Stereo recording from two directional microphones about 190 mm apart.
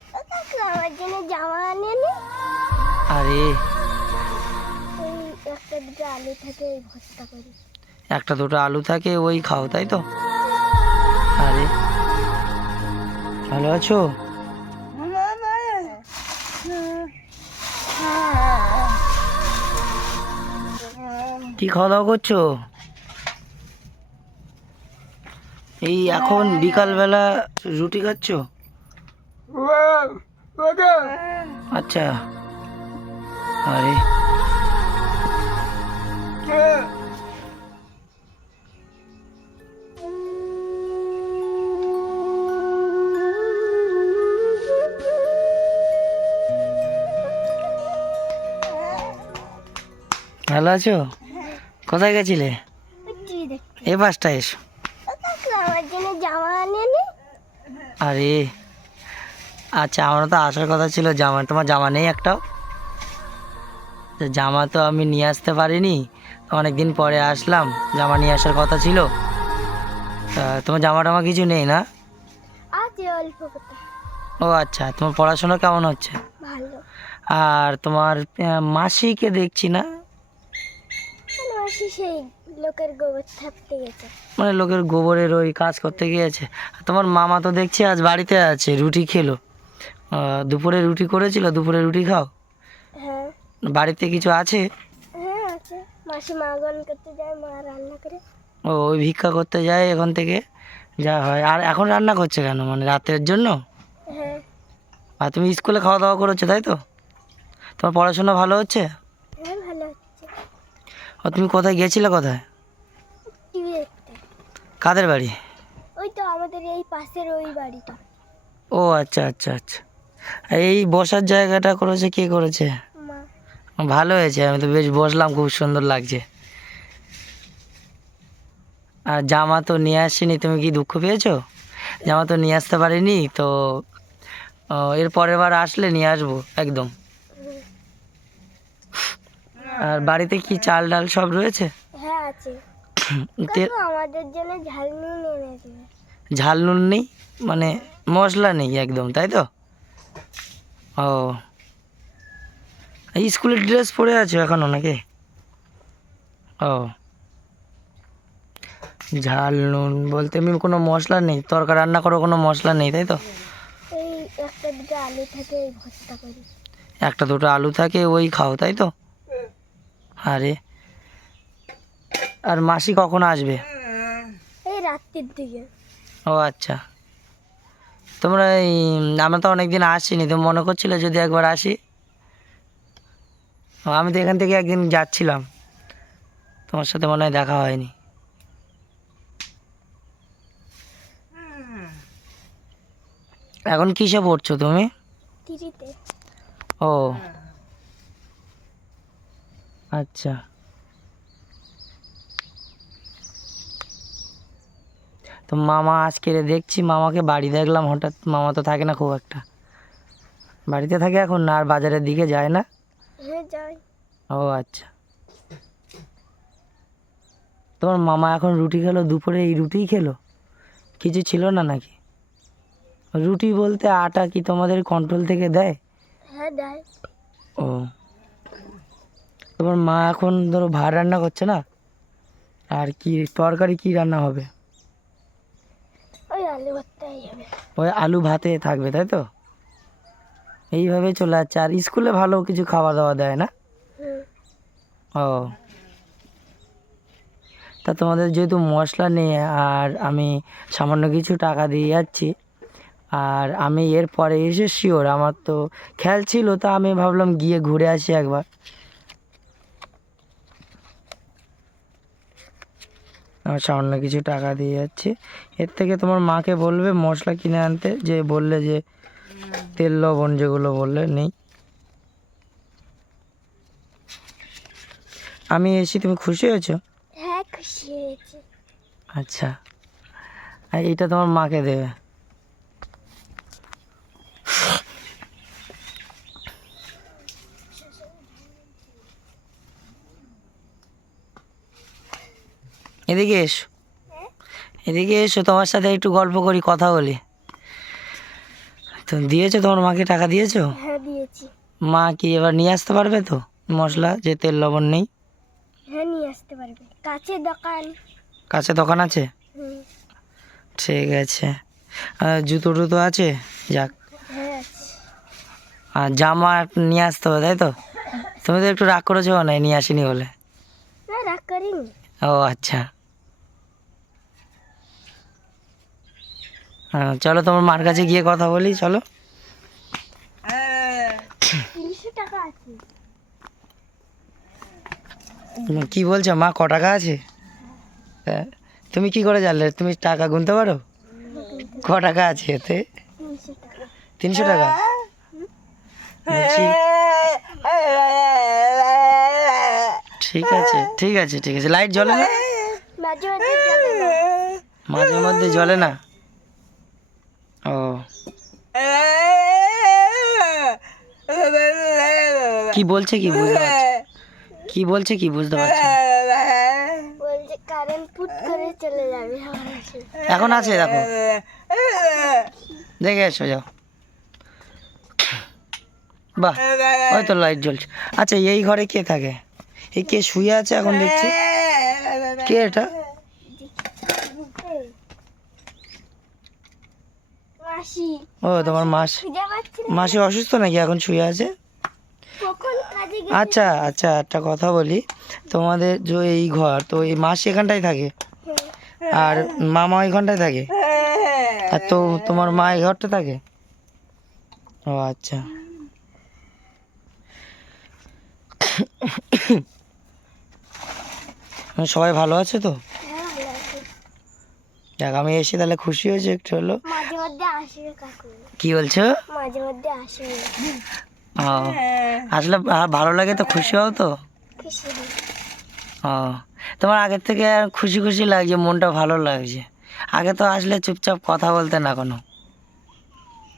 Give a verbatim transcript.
আমার জন্য জামা আনেনি। আরে একটা দুটো আলু থাকে ওই ভর্তা করি। একটা দুটো আলু থাকে ওই খাও তাই তো? আরে ভালো আছো? কি খাওয়া দাওয়া করছো? এই এখন বিকালবেলা রুটি খাচ্ছ? আচ্ছা। আরে ভালো আছো? কোথায় গেছিলে? এ পাশটা এসো। আমার জন্য জামা আনেনি। আরে আচ্ছা, আমার তো আসার কথা ছিল জামা, তোমার জামা নেই একটাও? জামা তো আমি নিয়ে আসতে পারিনি, অনেকদিন পরে আসলাম, জামা নিয়ে আসার কথা ছিল। তা তোমার জামা টামা কিছু নেই না? ও আচ্ছা, তোমার পড়াশোনা কেমন হচ্ছে? ভালো। আর তোমার মাসিকে দেখছি না? লোকের গোবর থাকতে গেছে। মানে লোকের গোবরের ওই কাজ করতে গিয়েছে। তোমার মামা তো দেখছি আজ বাড়িতে আছে, রুটি খেলো। দুপুরে রুটি করেছিল, দুপুরে রুটি খাও? হ্যাঁ। বাড়িতে কিছু আছে? হ্যাঁ আছে, মাসি মাগন করতে যায়, মা রান্না করে। ও ওই ভিক্ষা করতে যায় এখন থেকে যা হয়। আর এখন রান্না করছে কেন, মানে রাতের জন্য? হ্যাঁ। আর তুমি স্কুলে খাওয়া দাওয়া করেছো তাই তো? তোমার পড়াশোনা ভালো হচ্ছে? হ্যাঁ ভালো হচ্ছে। ও তুমি কোথায় গিয়েছিলে? কোথায়? টিভি দেখতে। কাদের বাড়ি? ওই তো আমাদের এই পাশের ওই বাড়িটা। ও আচ্ছা আচ্ছা আচ্ছা। এই বসার জায়গাটা করেছে কে করেছে? মা। ভালো হয়েছে, আমি তো বেশ বসলাম, খুব সুন্দর লাগছে। আর জামা তো নিয়ে আসিনি, তুমি কি দুঃখ পেয়েছো? জামা তো নিয়ে আসতে পারিনি, তো এর পরের বার আসলে নিয়ে আসবো একদম। আর বাড়িতে কি চাল ডাল সব রয়েছে? হ্যাঁ আছে। আমাদের জন্য ঝাল নুন এনেছে। ঝাল নুন নেই মানে মশলা নেই একদম তাই তো? ও স্কুলের ড্রেস পরে আছো এখনো নাকি? ও ঝাল নুন বলতে এমনি কোনো মশলা নেই? তরকারি রান্না করো কোনো মশলা নেই তাই তো? এই একটা দুটো আলু থাকে ওই ভর্তা করি। একটা দুটো আলু থাকে ওই খাও তাই তো? আরে আর মাসি কখন আসবে? এই রাতের দিকে। ও আচ্ছা। তোমরা এই আমরা তো অনেকদিন আসিনি, তো মনে করছিলে যদি একবার আসি। আমি তো এখান থেকে একদিন যাচ্ছিলাম, তোমার সাথে মনে হয় দেখা হয়নি। এখন কিসে পড়ছো তুমি? থ্রিতে। ও আচ্ছা। তো মামা আজকে দেখছি, মামাকে বাড়ি দেখলাম হঠাৎ। মামা তো থাকে না খুব একটা, বাড়িতে থাকে এখন না? আর বাজারের দিকে যায় না? হ্যাঁ যায়। ও আচ্ছা। তোমার মামা এখন রুটি খেলো, দুপুরে এই রুটিই খেলো, কিছু ছিল না নাকি? রুটি বলতে আটা কি তোমাদের কন্ট্রোল থেকে দেয়? হ্যাঁ দেয়। ও, তোমার মা এখন ধরো ভাত রান্না করছে না, আর কি তরকারি কি রান্না হবে? ওই আলু ভাতটাই হবে। ওই আলু ভাতে থাকবে তাই তো? এইভাবে চলে যাচ্ছে। আর স্কুলে ভালো কিছু খাওয়া দাওয়া দেয় না? ও, তা তোমাদের যেহেতু মশলা নেই আর আমি সামান্য কিছু টাকা দিয়ে যাচ্ছি, আর আমি এর পরে এসে শিওর, আমার তো খেয়াল ছিল, তা আমি ভাবলাম গিয়ে ঘুরে আসি একবার। আমার সামান্য কিছু টাকা দিয়ে যাচ্ছি, এর থেকে তোমার মাকে বলবে মশলা কিনে আনতে, যে বললে যে তেল লবণ যেগুলো বললে নেই। আমি এসে তুমি খুশি হয়েছো? হ্যাঁ খুশি হয়েছি। আচ্ছা, আর এটা তোমার মাকে দেবে। এদিকে এসো, এদিকে এসো, তোমার সাথে একটু গল্প করি, কথা বলি। তো দিয়েছো তোমার মাকে টাকা দিয়েছো? হ্যাঁ দিয়েছি। মা কি এবার নিয়ে আসতে পারবে তো মশলা, যে তেল লবণ নেই? হ্যাঁ নিয়ে আসতে পারবে, কাছে দোকান। কাছে দোকান আছে? ঠিক আছে। আর জুতো টুতো আছে? যাক। হ্যাঁ আছে। আর জামা নিয়ে আসতে হবে তাই তো? তুমি তো একটু রাগ করেছো না নিয়ে আসিনি বলে? না রাগ করিনি। ও আচ্ছা, হ্যাঁ চলো তোমার মার কাছে গিয়ে কথা বলি, চলো। কি বলছো মা, ক টাকা আছে? তুমি কি করে জানলে? তুমি টাকা গুনতে পারো? ক টাকা আছে এতে? তিনশো টাকা। বলছি ঠিক আছে ঠিক আছে ঠিক আছে। লাইট জ্বলে না? মাঝে মধ্যে জ্বলে না? ও, কি বলছে কি বুঝতে পারছি, কি বলছে কি বুঝতে পারছি। বলছে কারেন্ট ফুট করে চলে যাবে। এখন আছে দেখো, দেখে এসো যাও। বাহ, ওই তো লাইট জ্বলছে। আচ্ছা এই ঘরে কে থাকে? এই কে শুয়ে আছে এখন দেখছি? কে এটা? মাসি। ও তোমার মাসি। মাসি অসুস্থ নাকি এখন শুয়ে আছে? আচ্ছা আচ্ছা, একটা কথা বলি, তোমাদের যে এই ঘর, তো এই মাসি এখানটাই থাকে আর মামা ওইখানটায় থাকে, আর তো তোমার মা এই ঘরটা থাকে? ও আচ্ছা। সবাই ভালো আছে তো? দেখ আমি এসে তাহলে খুশি হয়েছে একটু হলো। কি বলছো? ও, আসলে ভালো লাগে তো, খুশি হও তো? ও, তোমার আগের থেকে খুশি খুশি লাগছে, মনটা ভালো লাগছে। আগে তো আসলে চুপচাপ কথা বলতে না কোনো।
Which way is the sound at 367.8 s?
10° left (ahead or behind).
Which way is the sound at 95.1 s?
25° left (ahead or behind).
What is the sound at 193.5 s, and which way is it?
Speech, 15° left (ahead or behind).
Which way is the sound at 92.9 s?
20° left (ahead or behind).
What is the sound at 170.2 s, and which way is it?
Speech, centre (ahead or behind).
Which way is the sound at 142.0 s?
25° left (ahead or behind).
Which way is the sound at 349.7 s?
30° left (ahead or behind).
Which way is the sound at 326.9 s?
5° left (ahead or behind).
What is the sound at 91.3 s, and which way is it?
Speech, 5° left (ahead or behind).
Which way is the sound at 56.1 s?
25° left (ahead or behind).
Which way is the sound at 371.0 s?
60° left (ahead or behind).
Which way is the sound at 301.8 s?
5° right (ahead or behind).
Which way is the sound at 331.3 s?
15° left (ahead or behind).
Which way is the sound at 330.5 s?
60° left (ahead or behind).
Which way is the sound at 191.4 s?
50° left (ahead or behind).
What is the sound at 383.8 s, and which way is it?
Coin, 50° left (ahead or behind).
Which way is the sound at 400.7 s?
35° left (ahead or behind).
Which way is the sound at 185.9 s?
10° left (ahead or behind).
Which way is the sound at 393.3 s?
10° left (ahead or behind).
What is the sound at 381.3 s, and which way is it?
Speech, 60° left (ahead or behind).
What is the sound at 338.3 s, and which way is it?
Speech, centre (ahead or behind).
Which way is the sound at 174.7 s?
20° left (ahead or behind).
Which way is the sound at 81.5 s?
30° left (ahead or behind).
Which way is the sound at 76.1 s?
30° left (ahead or behind).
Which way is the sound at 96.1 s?
10° left (ahead or behind).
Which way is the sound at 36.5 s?
65° left (ahead or behind).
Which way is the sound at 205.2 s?
10° left (ahead or behind).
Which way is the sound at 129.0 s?
10° left (ahead or behind).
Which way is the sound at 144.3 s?
25° left (ahead or behind).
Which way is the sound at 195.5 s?
20° left (ahead or behind).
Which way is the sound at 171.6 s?
60° left (ahead or behind).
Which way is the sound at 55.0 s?
35° left (ahead or behind).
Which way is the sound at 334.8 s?
5° left (ahead or behind).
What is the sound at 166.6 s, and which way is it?
Speech, centre (ahead or behind).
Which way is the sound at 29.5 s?
15° left (ahead or behind).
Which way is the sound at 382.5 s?
10° left (ahead or behind).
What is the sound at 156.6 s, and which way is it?
Speech, centre (ahead or behind).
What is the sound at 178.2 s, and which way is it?
Speech, centre (ahead or behind).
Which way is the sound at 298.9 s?
5° right (ahead or behind).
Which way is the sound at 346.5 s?
10° left (ahead or behind).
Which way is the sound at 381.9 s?
35° left (ahead or behind).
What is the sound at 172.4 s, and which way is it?
Speech, 15° left (ahead or behind).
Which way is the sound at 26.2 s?
20° right (ahead or behind).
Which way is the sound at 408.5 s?
5° left (ahead or behind).